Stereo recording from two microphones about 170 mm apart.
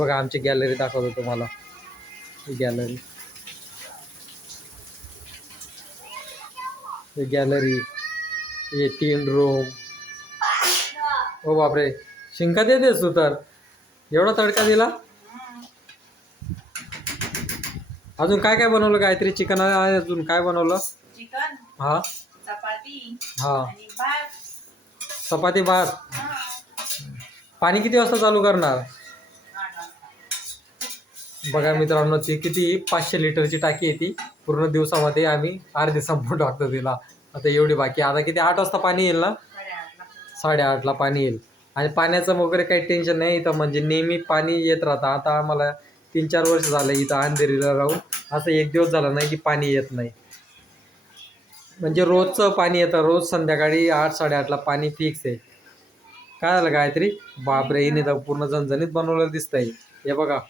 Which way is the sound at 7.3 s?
25° left (ahead or behind).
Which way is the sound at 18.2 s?
25° left (ahead or behind).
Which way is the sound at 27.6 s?
25° left (ahead or behind).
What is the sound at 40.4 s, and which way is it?
Speech, 25° left (ahead or behind).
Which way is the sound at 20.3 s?
20° left (ahead or behind).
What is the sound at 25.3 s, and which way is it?
Speech, 20° left (ahead or behind).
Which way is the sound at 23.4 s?
25° left (ahead or behind).